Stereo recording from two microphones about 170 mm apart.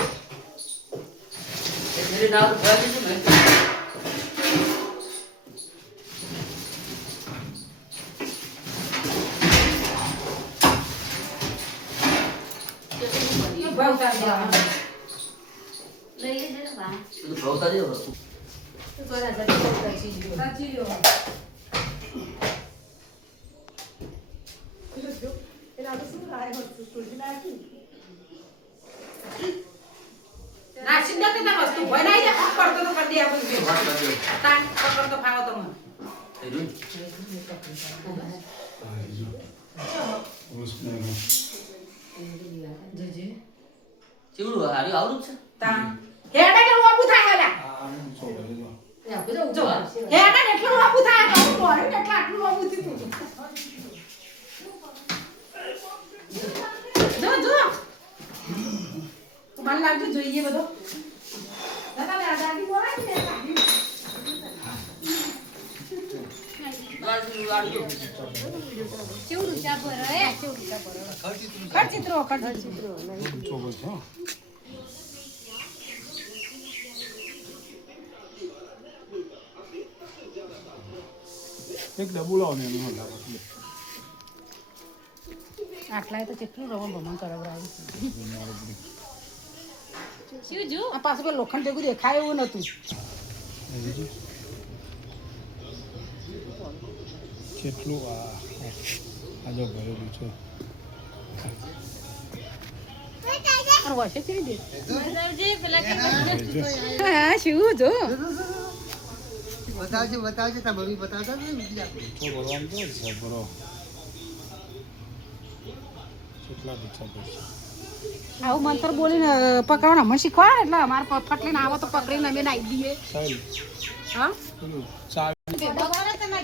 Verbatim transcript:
मेरे नाव उठा लीजिए मैं बहुत आ ले लीजिए ना बा तो बहुत आ जाओ तो थोड़ा सा बहुत चीज लो साची लो जो एला तो सुन आए हो तो ना की ना सिंदा के ना वस्तु बनाई जा करतो तो कर दिया अपन के तान पकड़ तो खाओ तुम हेरू उसमें जे जे चिउडु हारी आउरुछ ता हेडा के वापु थायला या बुझो उजो हेडा એટલો વાપુ થાય તો તોરે એટલા આટલું વાપુ થી જો જો મને લાગજો જોઈએ બધો દાદા લે આદાની બોલાય ને ગાડી ગાડી ચેવડું ચા પર હે ચેવડું ચા પર કર ચિત્રો કર ચિત્રો નહીં ચોબો છે એક ડબુ લાવ ને એનું હલા આટલાય તો કેટલું રવણ ભમણ કરાવરાયું શું જો આ પાછું કે લોખંડ જેવું દેખાય એવું નતું કેટલું આ આ જો ભરેલું છે અરે વાશે કેવી દે મતલબજી પેલા કે હા શું જો बताओ जी बताओ जी तब अभी बताता नहीं मुझे तो भरवान तो सब भरो કેટલા પૈસા પડશે આવું મંત્ર બોલીને પકડવાના મને શીખવા એટલે અમાર ફટલીને આવો તો પકડીને અમે નાઈ દઈએ સાહેબ હા ચાલ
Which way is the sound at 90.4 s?
30° left (ahead or behind).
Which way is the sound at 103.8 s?
5° left (ahead or behind).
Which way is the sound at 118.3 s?
20° left (ahead or behind).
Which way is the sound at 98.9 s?
50° right (ahead or behind).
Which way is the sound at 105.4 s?
35° left (ahead or behind).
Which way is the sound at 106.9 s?
Centre (ahead or behind).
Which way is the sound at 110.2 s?
25° right (ahead or behind).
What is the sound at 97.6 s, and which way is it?
Speech, 60° left (ahead or behind).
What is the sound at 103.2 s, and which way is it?
Children playing, 55° right (ahead or behind).